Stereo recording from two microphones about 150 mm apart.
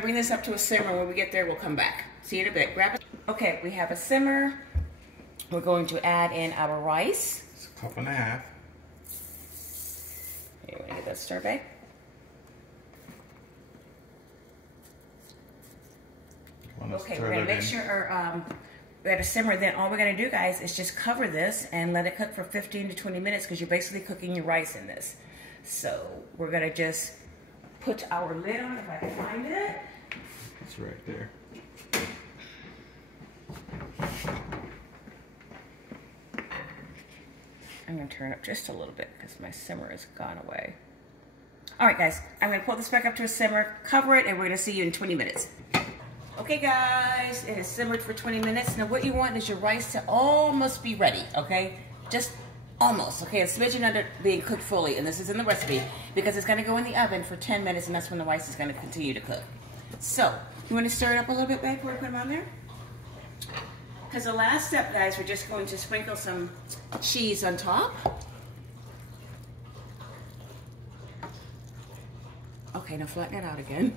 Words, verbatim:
Bring this up to a simmer. When we get there, we'll come back. See you in a bit. Grab it. Okay, we have a simmer. We're going to add in our rice. It's a cup and a half. You want to get that stir bag? Okay, we're going to make sure our, um, we got to simmer. Then all we're going to do, guys, is just cover this and let it cook for fifteen to twenty minutes because you're basically cooking your rice in this. So we're going to just put our lid on if I can find it. It's right there. I'm going to turn it up just a little bit because my simmer has gone away. All right, guys, I'm going to pull this back up to a simmer, cover it, and we're going to see you in twenty minutes. Okay, guys, it has simmered for twenty minutes. Now, what you want is your rice to almost be ready, okay? Just almost, okay? A smidgen under being cooked fully, and this is in the recipe, because it's going to go in the oven for ten minutes, and that's when the rice is going to continue to cook. So, you want to stir it up a little bit, babe, before we put them on there? Because the last step, guys, we're just going to sprinkle some cheese on top. Okay, now flatten it out again.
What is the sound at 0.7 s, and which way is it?
A woman's voice, 55° right (ahead or behind).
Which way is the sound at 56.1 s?
55° right (ahead or behind).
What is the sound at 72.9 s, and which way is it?
A woman's voice, 60° right (ahead or behind).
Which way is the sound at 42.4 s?
60° right (ahead or behind).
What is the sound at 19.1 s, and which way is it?
A woman's voice, 60° right (ahead or behind).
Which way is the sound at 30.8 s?
45° left (ahead or behind).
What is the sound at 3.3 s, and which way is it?
Speech, 80° right.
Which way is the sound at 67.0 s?
70° right (ahead or behind).